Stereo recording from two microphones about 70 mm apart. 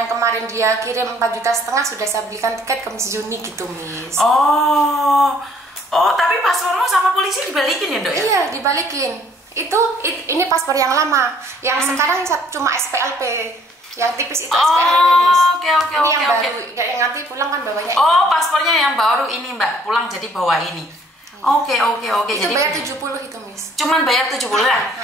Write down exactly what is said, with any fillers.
Yang kemarin dia kirim empat juta setengah sudah saya belikan tiket ke Miss Juni gitu, Miss. Oh, oh tapi paspormu sama polisi dibalikin ya, Dok? Iya, dibalikin. Itu it, ini paspor yang lama, yang hmm. sekarang cuma S P L P, yang tipis itu oh, S P L P, Miss. Oke oke oke. Ini yang okay. baru, yang nanti pulang kan bawanya. Oh, ini. Paspornya yang baru ini, Mbak, pulang jadi bawa ini. Oke oke oke. Itu jadi bayar tujuh puluh itu, Miss. Cuman bayar tujuh puluh ya?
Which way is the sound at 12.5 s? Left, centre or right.
Right.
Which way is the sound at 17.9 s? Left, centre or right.
Centre.